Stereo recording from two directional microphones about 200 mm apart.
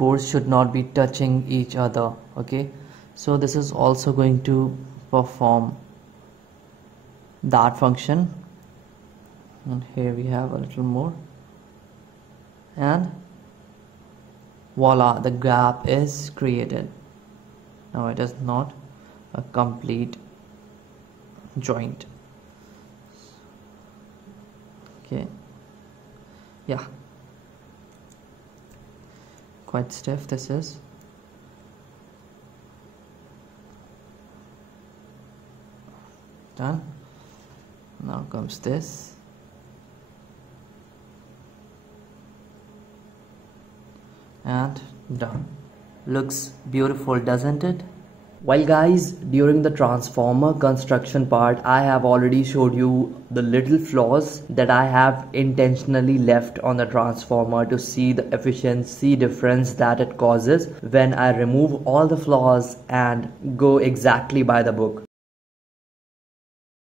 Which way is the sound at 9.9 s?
25° right (ahead or behind).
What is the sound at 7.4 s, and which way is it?
Speech, 35° right (ahead or behind).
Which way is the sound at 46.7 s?
Centre (ahead or behind).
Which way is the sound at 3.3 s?
30° right (ahead or behind).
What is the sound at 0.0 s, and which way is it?
Speech, 15° right (ahead or behind).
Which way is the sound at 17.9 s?
30° right (ahead or behind).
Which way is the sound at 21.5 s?
35° right (ahead or behind).